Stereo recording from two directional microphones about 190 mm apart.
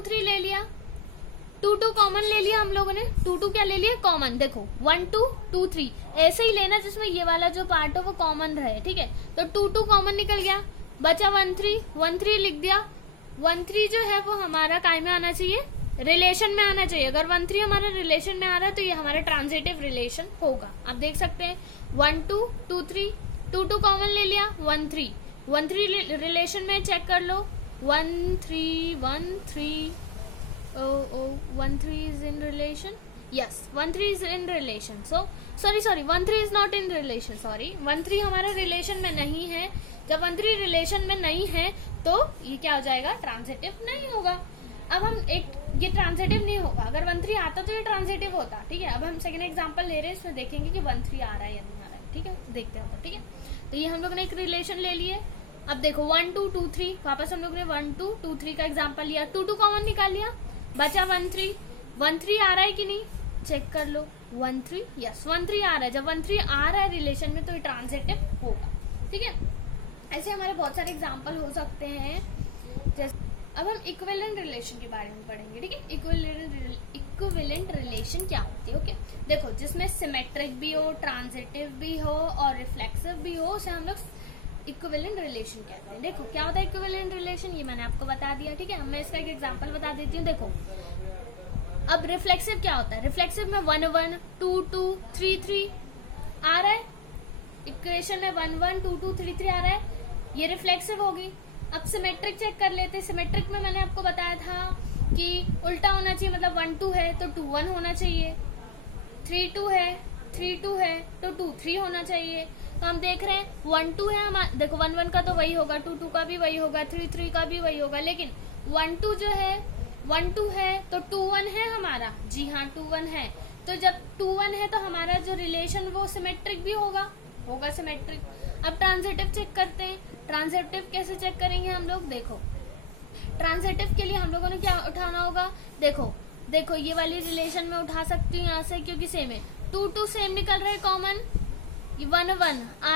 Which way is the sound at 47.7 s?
45° left (ahead or behind).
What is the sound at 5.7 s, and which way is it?
A woman's voice, 55° left (ahead or behind).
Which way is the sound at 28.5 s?
55° left (ahead or behind).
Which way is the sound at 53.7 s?
50° left (ahead or behind).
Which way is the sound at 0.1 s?
50° left (ahead or behind).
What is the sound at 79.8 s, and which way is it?
A woman's voice, 50° left (ahead or behind).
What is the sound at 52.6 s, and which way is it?
A woman's voice, 50° left (ahead or behind).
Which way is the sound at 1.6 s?
55° left (ahead or behind).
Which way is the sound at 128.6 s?
50° left (ahead or behind).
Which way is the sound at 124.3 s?
50° left (ahead or behind).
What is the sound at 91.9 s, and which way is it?
Speech, 55° left (ahead or behind).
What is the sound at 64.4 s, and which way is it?
A woman's voice, 55° left (ahead or behind).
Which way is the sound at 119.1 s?
50° left (ahead or behind).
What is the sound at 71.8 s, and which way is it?
A woman's voice, 50° left (ahead or behind).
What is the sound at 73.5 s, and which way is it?
A woman's voice, 50° left (ahead or behind).